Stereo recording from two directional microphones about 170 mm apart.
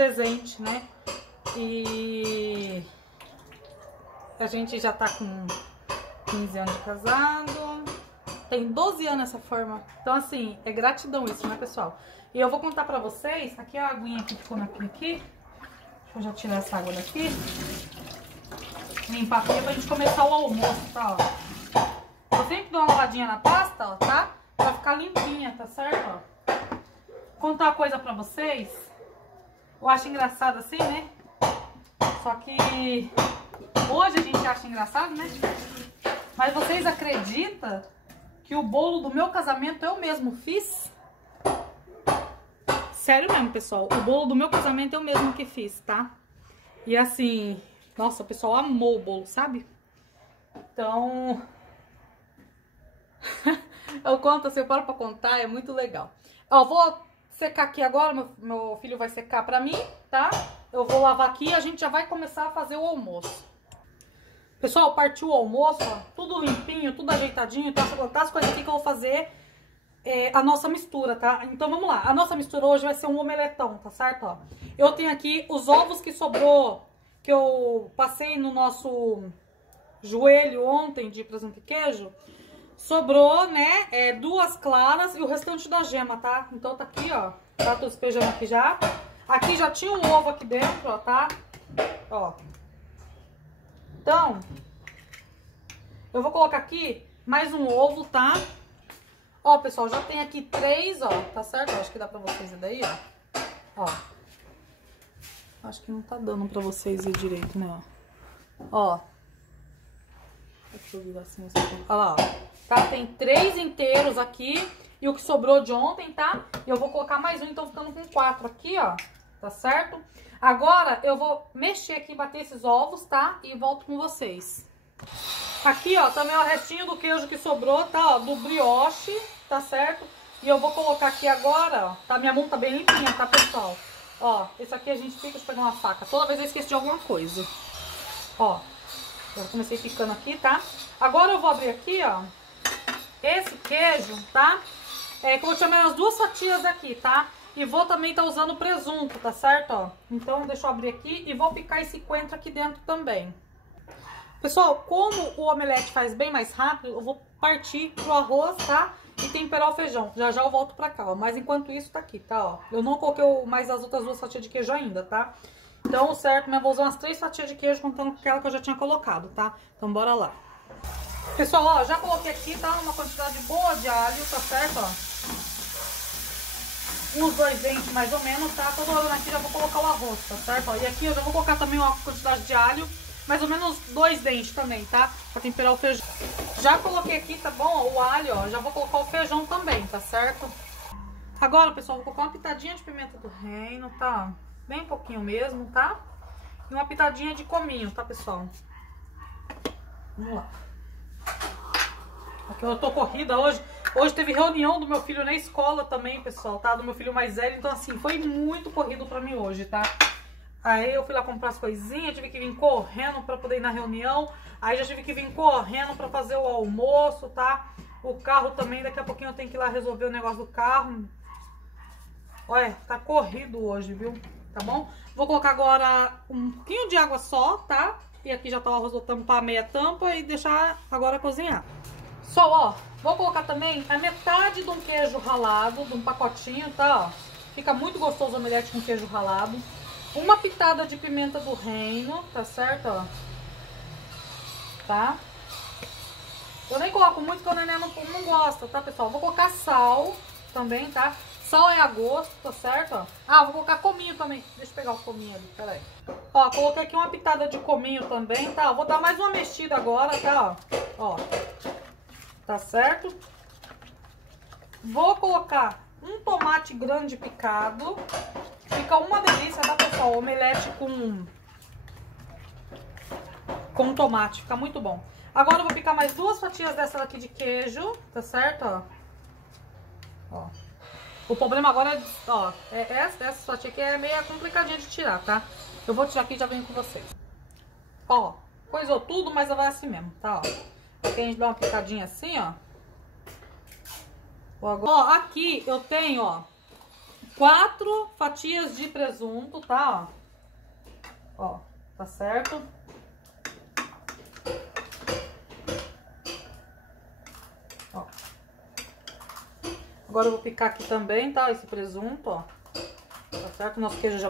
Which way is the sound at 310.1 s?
25° right (ahead or behind).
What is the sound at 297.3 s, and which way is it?
Speech, 35° right (ahead or behind).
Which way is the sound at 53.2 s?
30° right (ahead or behind).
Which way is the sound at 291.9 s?
30° right (ahead or behind).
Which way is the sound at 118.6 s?
25° right (ahead or behind).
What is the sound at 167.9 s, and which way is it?
Speech, 40° right (ahead or behind).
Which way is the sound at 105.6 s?
25° right (ahead or behind).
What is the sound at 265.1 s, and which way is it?
Speech, 25° right (ahead or behind).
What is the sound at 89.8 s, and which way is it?
Speech, 25° right (ahead or behind).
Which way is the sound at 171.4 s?
25° right (ahead or behind).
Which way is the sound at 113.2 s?
30° right (ahead or behind).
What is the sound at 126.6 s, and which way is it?
Speech, 10° right (ahead or behind).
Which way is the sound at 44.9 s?
40° right (ahead or behind).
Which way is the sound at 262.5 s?
25° right (ahead or behind).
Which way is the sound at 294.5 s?
30° right (ahead or behind).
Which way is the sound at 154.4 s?
30° right (ahead or behind).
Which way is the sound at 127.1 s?
30° right (ahead or behind).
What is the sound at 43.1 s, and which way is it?
Speech, 45° right (ahead or behind).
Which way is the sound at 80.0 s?
35° right (ahead or behind).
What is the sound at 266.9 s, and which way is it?
Speech, 20° right (ahead or behind).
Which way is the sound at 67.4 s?
30° right (ahead or behind).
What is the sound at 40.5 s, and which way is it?
A woman's voice, 35° right (ahead or behind).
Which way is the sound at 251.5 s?
35° right (ahead or behind).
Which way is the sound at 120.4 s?
25° right (ahead or behind).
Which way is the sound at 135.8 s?
30° right (ahead or behind).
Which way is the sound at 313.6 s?
25° right (ahead or behind).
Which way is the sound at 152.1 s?
30° right (ahead or behind).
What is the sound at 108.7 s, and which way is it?
Speech, 30° right (ahead or behind).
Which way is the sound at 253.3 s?
30° right (ahead or behind).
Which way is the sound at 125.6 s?
35° right (ahead or behind).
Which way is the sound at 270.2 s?
30° right (ahead or behind).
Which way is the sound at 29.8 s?
10° right (ahead or behind).